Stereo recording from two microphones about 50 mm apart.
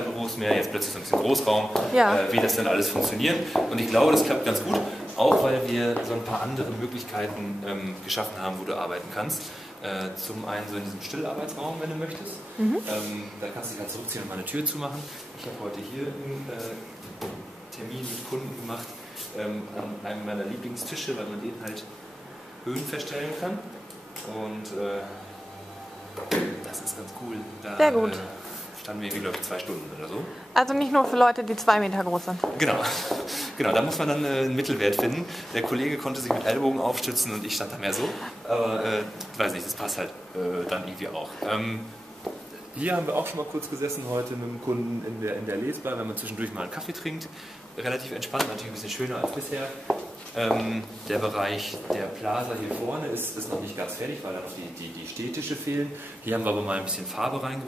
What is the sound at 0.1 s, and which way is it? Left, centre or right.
Speech, centre.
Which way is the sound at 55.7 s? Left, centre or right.
Right.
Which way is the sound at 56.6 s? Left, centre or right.
Right.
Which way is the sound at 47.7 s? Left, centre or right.
Centre.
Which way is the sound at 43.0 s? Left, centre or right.
Right.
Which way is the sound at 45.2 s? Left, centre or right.
Right.